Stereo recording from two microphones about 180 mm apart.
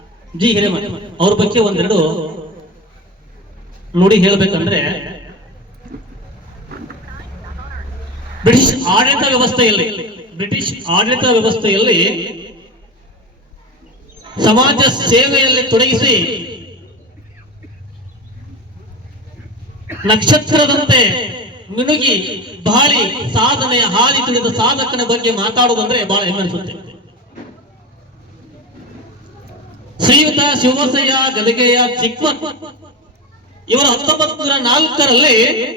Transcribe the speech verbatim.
G Hiremath ಅವ್ರ ಬಗ್ಗೆ ಒಂದೆರಡು ನೋಡಿ ಹೇಳ್ಬೇಕಂದ್ರೆ, ಬ್ರಿಟಿಷ್ ಆಡಳಿತ ವ್ಯವಸ್ಥೆಯಲ್ಲಿ ಬ್ರಿಟಿಷ್ ಆಡಳಿತ ವ್ಯವಸ್ಥೆಯಲ್ಲಿ ಸಮಾಜ ಸೇವೆಯಲ್ಲಿ ತೊಡಗಿಸಿ ನಕ್ಷತ್ರದಂತೆ ಮಿನುಗಿ ಬಾಳಿ ಸಾಧನೆಯ ಹಾದಿ ತುಳಿದ ಸಾಧಕನ ಬಗ್ಗೆ ಮಾತಾಡುವುದಂದ್ರೆ ಬಹಳ ಹೆಮ್ಮೆ ಅನಿಸುತ್ತೆ. ಶ್ರೀಯುತ ಶಿವಸಯ್ಯ ಗದಗೆಯ ಚಿಕ್ಕ ಇವರ ಹತ್ತೊಂಬತ್ತು ನೂರ ನಾಲ್ಕರಲ್ಲಿ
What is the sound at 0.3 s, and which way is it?
A man's voice, 25° right (ahead or behind).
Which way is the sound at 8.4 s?
25° right (ahead or behind).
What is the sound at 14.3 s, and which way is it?
A man's voice, 25° right (ahead or behind).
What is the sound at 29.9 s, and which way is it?
A man's voice, 25° right (ahead or behind).